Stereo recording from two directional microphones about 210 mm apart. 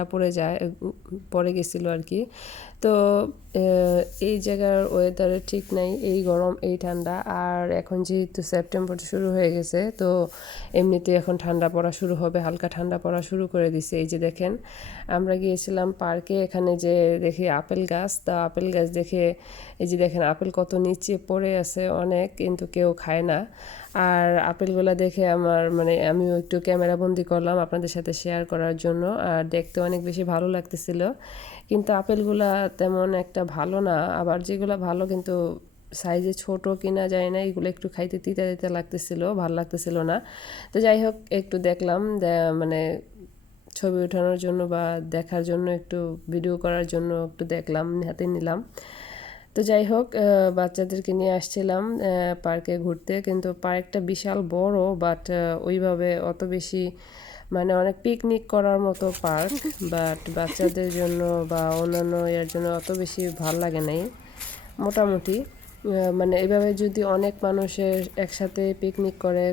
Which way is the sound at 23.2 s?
30° left (ahead or behind).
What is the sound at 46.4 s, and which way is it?
Speech, 25° left (ahead or behind).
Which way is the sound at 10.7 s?
30° left (ahead or behind).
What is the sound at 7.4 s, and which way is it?
Speech, 5° right (ahead or behind).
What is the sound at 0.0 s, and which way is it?
Speech, 30° left (ahead or behind).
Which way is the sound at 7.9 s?
15° left (ahead or behind).